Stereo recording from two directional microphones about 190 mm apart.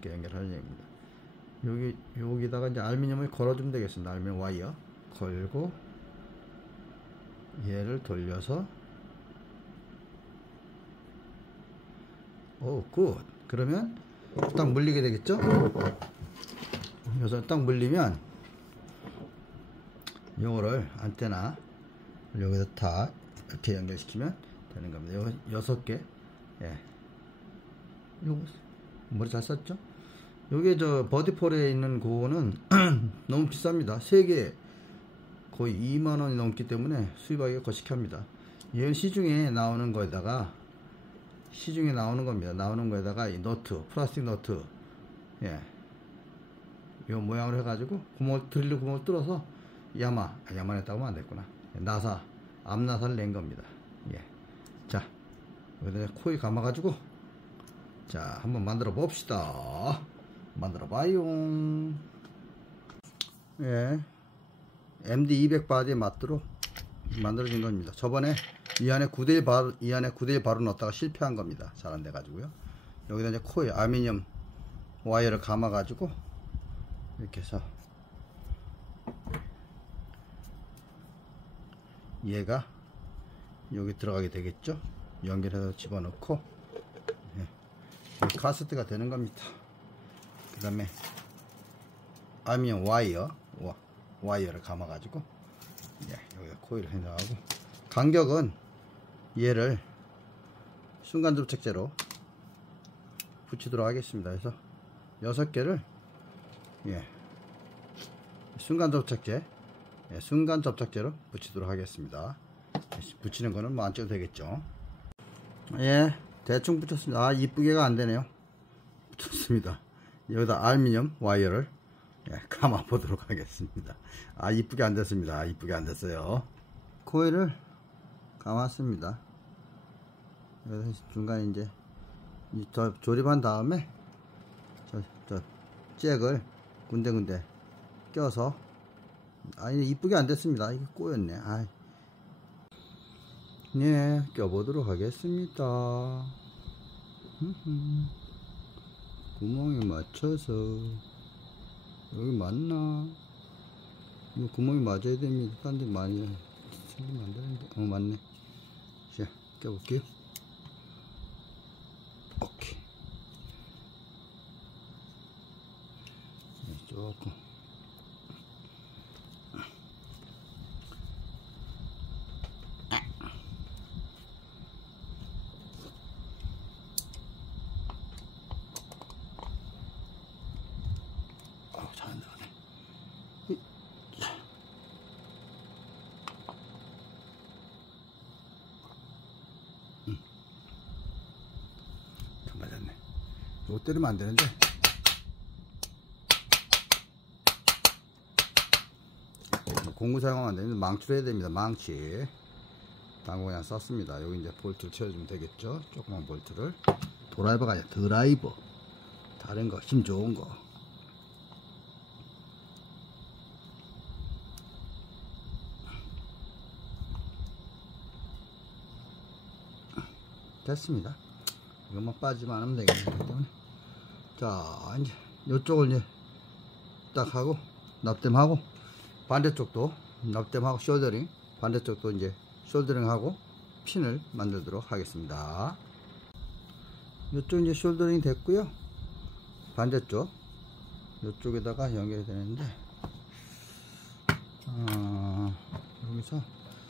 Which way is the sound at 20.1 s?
5° left (ahead or behind).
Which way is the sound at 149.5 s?
30° left (ahead or behind).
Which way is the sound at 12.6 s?
10° left (ahead or behind).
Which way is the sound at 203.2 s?
15° left (ahead or behind).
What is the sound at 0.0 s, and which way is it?
Speech, 10° left (ahead or behind).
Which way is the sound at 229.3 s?
10° left (ahead or behind).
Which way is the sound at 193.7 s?
20° left (ahead or behind).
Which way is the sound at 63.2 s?
5° left (ahead or behind).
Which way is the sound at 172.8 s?
30° left (ahead or behind).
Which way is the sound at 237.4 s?
10° left (ahead or behind).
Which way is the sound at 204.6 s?
30° left (ahead or behind).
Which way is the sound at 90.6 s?
Centre (ahead or behind).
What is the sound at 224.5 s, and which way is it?
Speech, 20° left (ahead or behind).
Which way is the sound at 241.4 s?
10° left (ahead or behind).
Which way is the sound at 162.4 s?
35° left (ahead or behind).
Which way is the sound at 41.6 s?
5° left (ahead or behind).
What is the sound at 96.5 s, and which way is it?
Speech, 5° left (ahead or behind).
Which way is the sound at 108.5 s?
10° left (ahead or behind).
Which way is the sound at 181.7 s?
35° left (ahead or behind).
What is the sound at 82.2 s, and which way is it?
Speech, centre (ahead or behind).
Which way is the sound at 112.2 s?
10° left (ahead or behind).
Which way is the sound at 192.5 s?
10° left (ahead or behind).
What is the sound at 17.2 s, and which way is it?
Speech, 10° left (ahead or behind).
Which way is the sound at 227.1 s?
20° left (ahead or behind).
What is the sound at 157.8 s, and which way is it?
Speech, 35° left (ahead or behind).